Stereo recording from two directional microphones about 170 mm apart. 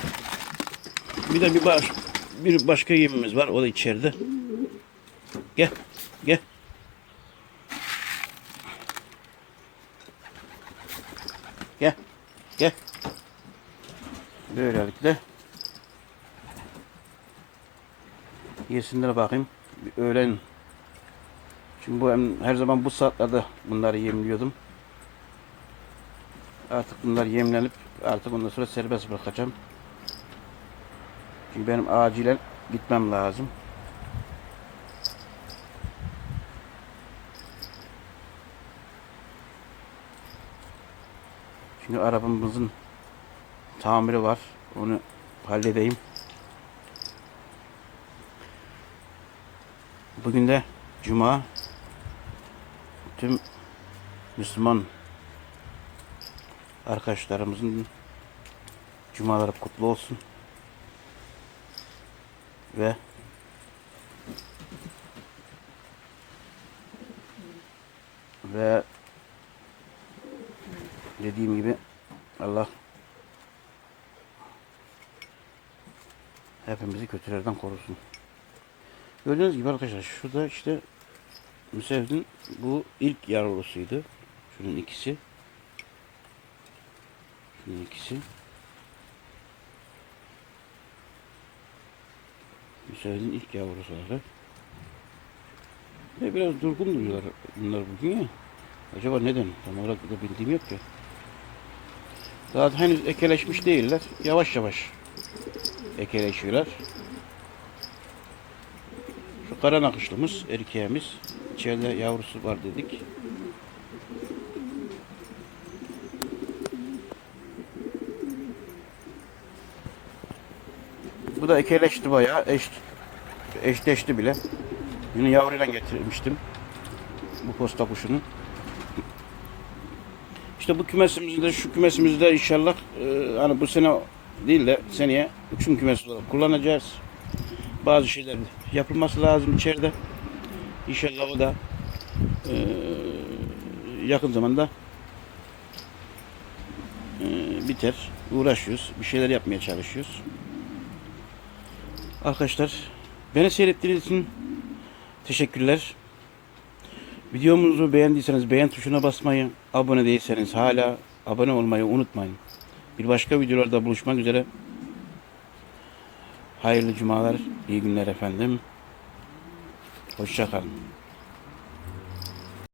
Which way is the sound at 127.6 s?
5° left (ahead or behind).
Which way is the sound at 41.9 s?
5° right (ahead or behind).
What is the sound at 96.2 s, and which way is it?
Speech, centre (ahead or behind).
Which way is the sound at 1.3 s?
20° right (ahead or behind).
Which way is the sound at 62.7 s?
5° right (ahead or behind).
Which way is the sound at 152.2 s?
5° right (ahead or behind).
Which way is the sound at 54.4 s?
20° right (ahead or behind).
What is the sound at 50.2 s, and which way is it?
Speech, 15° right (ahead or behind).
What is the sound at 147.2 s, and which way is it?
Speech, 5° left (ahead or behind).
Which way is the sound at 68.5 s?
Centre (ahead or behind).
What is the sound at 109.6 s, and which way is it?
Speech, 5° right (ahead or behind).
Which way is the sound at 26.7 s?
5° right (ahead or behind).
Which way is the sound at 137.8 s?
5° left (ahead or behind).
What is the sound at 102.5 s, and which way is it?
Speech, 5° right (ahead or behind).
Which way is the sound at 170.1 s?
Centre (ahead or behind).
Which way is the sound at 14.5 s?
Centre (ahead or behind).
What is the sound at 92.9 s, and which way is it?
Speech, centre (ahead or behind).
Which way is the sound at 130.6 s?
5° left (ahead or behind).